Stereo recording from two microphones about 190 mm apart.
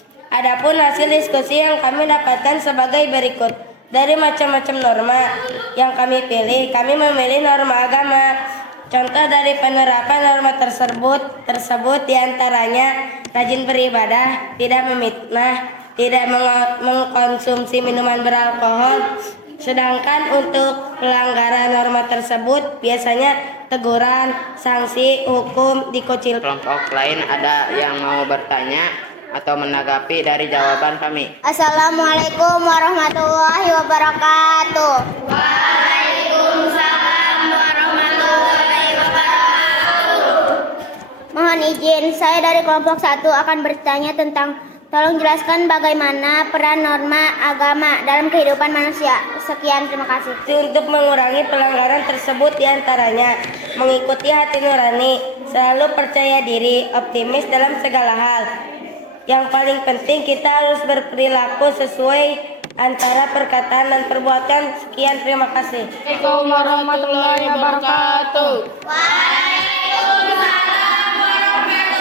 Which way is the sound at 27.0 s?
10° left (ahead or behind).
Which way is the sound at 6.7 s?
30° left (ahead or behind).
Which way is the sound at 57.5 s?
35° left (ahead or behind).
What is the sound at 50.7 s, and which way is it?
A woman's voice, 30° left (ahead or behind).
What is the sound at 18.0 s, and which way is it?
A woman's voice, 35° left (ahead or behind).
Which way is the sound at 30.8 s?
10° left (ahead or behind).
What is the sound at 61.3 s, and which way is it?
A woman's voice, 35° left (ahead or behind).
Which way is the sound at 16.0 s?
35° left (ahead or behind).